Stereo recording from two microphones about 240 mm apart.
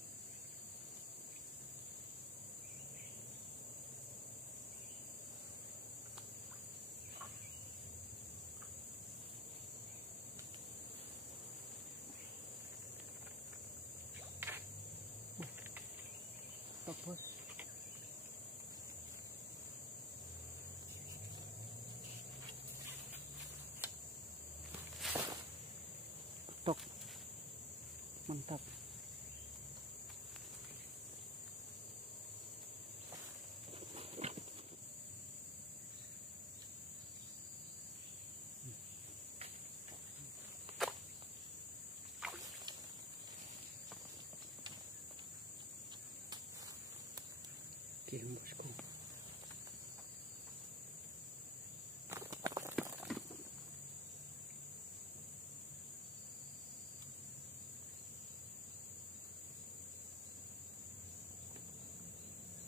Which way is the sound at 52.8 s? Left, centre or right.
Centre.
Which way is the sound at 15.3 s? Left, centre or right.
Centre.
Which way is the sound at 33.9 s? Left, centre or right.
Right.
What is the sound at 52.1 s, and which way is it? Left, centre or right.
Walk, centre.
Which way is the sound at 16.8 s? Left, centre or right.
Centre.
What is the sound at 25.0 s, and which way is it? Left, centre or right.
Walk, centre.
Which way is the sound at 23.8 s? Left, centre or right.
Centre.